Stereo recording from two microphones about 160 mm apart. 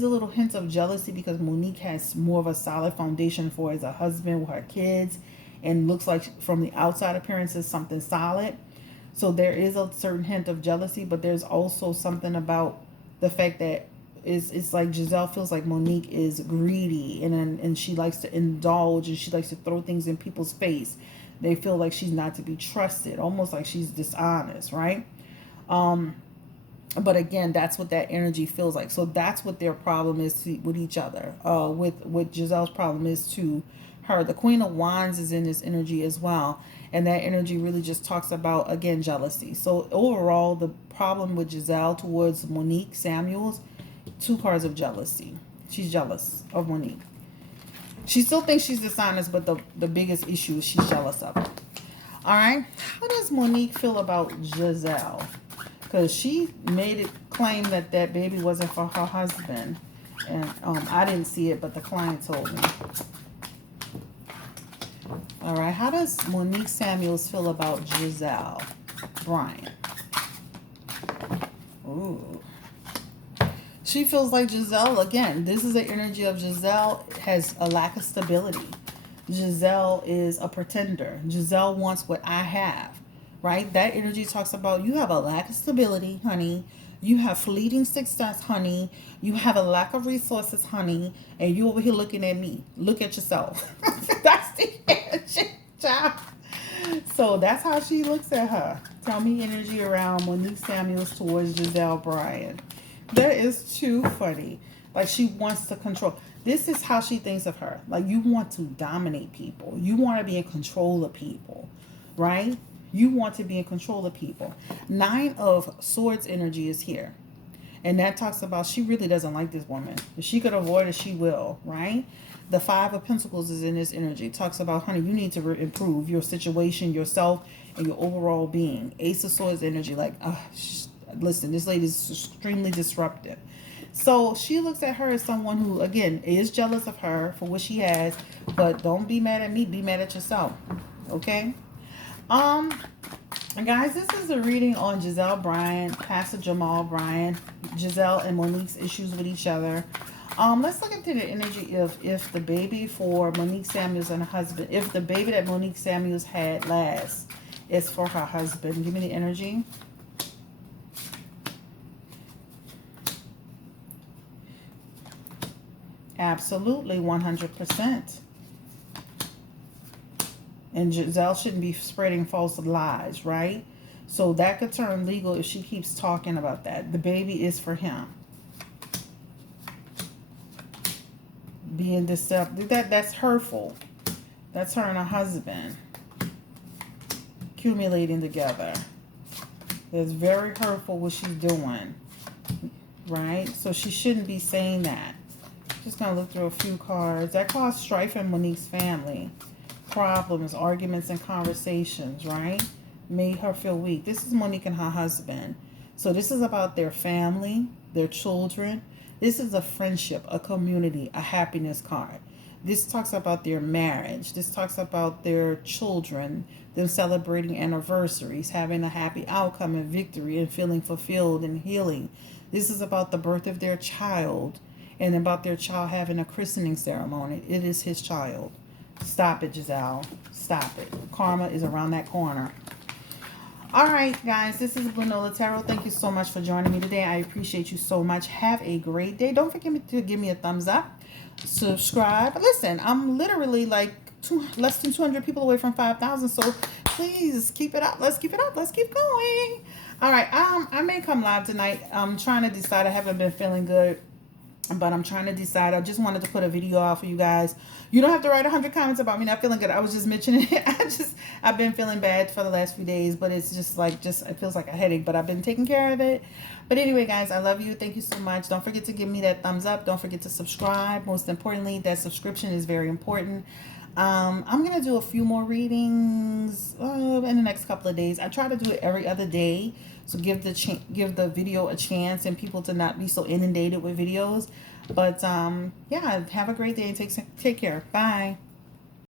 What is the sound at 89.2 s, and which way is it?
A woman's voice, 50° left (ahead or behind).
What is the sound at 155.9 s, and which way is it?
Speech, 50° left (ahead or behind).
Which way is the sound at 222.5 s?
50° left (ahead or behind).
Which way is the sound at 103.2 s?
50° left (ahead or behind).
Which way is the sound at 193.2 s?
50° left (ahead or behind).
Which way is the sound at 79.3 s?
50° left (ahead or behind).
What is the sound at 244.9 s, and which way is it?
A woman's voice, 50° left (ahead or behind).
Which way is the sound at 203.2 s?
50° left (ahead or behind).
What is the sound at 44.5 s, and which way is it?
A woman's voice, 55° left (ahead or behind).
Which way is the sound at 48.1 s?
50° left (ahead or behind).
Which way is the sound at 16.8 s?
50° left (ahead or behind).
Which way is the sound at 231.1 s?
55° left (ahead or behind).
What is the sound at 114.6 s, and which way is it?
Speech, 60° left (ahead or behind).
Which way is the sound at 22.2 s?
50° left (ahead or behind).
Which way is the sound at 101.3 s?
25° left (ahead or behind).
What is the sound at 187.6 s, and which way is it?
Speech, 50° left (ahead or behind).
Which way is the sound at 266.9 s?
55° left (ahead or behind).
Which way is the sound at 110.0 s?
45° left (ahead or behind).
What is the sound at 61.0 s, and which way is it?
A woman's voice, 50° left (ahead or behind).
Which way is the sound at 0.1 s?
50° left (ahead or behind).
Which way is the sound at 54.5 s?
15° left (ahead or behind).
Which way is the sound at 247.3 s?
55° left (ahead or behind).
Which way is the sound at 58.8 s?
35° left (ahead or behind).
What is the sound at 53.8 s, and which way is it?
A woman's voice, 50° left (ahead or behind).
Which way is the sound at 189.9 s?
50° left (ahead or behind).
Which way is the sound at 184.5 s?
50° left (ahead or behind).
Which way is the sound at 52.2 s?
70° left (ahead or behind).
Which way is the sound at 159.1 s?
50° left (ahead or behind).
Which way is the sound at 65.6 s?
50° left (ahead or behind).